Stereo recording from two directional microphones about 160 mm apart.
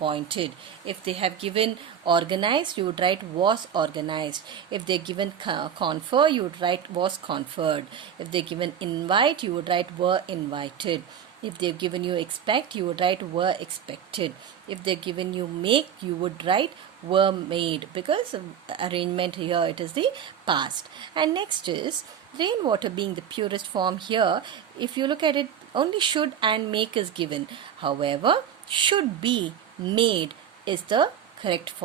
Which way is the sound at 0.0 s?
30° right (ahead or behind).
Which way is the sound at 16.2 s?
30° right (ahead or behind).